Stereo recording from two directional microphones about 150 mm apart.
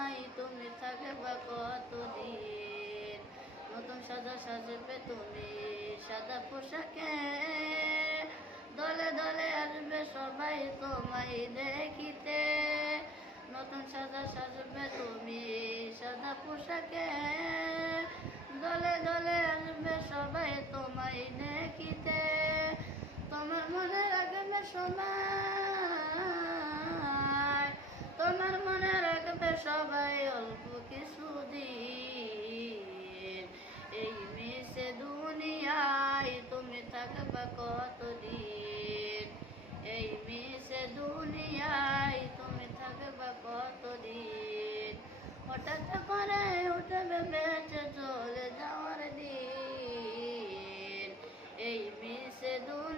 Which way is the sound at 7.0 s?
5° right (ahead or behind).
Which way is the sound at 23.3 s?
20° right (ahead or behind).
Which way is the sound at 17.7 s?
5° right (ahead or behind).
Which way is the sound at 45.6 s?
10° right (ahead or behind).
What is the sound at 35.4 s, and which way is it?
Carnatic music, 10° right (ahead or behind).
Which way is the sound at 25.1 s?
20° right (ahead or behind).